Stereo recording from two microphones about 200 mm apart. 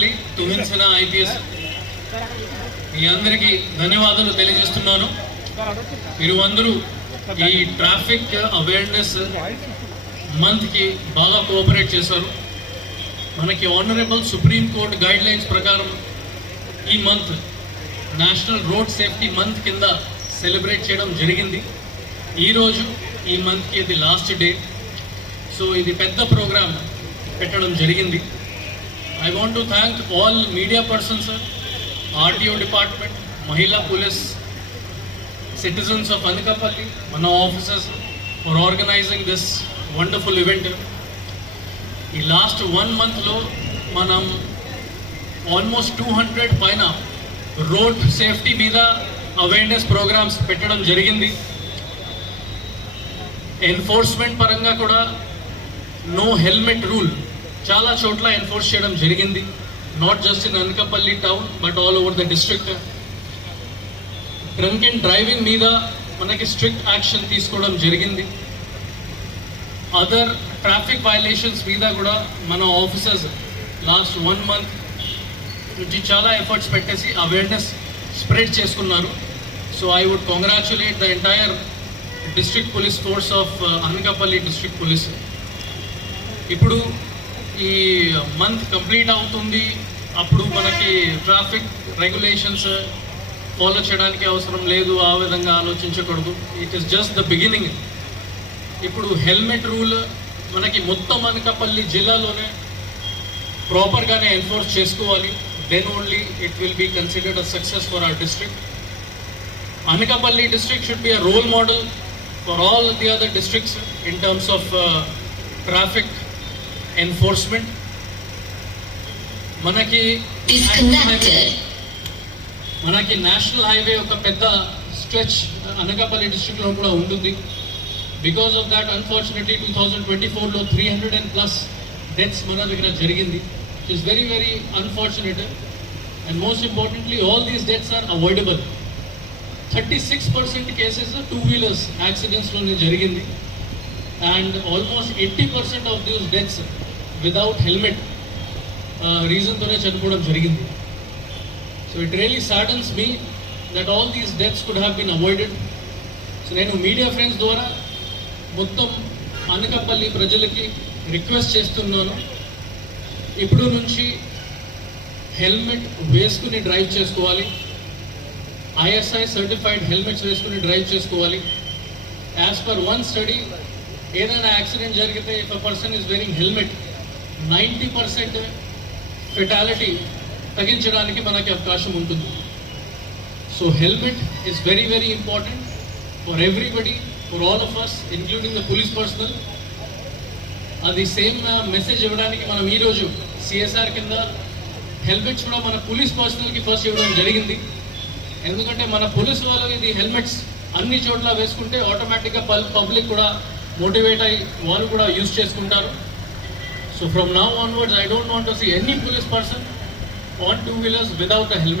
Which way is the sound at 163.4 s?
50° right (ahead or behind).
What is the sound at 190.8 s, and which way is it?
A man's voice, 45° right (ahead or behind).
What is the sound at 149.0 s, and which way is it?
Speech, 40° right (ahead or behind).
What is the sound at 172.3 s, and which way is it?
Speech, 50° right (ahead or behind).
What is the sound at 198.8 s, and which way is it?
A man's voice, 45° right (ahead or behind).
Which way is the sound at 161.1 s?
50° right (ahead or behind).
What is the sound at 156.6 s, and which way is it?
A man's voice, 45° right (ahead or behind).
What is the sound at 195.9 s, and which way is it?
A man's voice, 45° right (ahead or behind).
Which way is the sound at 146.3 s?
40° right (ahead or behind).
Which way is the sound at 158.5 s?
50° right (ahead or behind).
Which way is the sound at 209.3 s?
40° right (ahead or behind).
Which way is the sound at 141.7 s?
45° right (ahead or behind).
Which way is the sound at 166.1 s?
50° right (ahead or behind).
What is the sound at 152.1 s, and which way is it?
Speech, 40° right (ahead or behind).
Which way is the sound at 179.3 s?
45° right (ahead or behind).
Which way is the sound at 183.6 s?
45° right (ahead or behind).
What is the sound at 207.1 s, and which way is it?
A man's voice, 45° right (ahead or behind).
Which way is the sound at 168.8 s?
50° right (ahead or behind).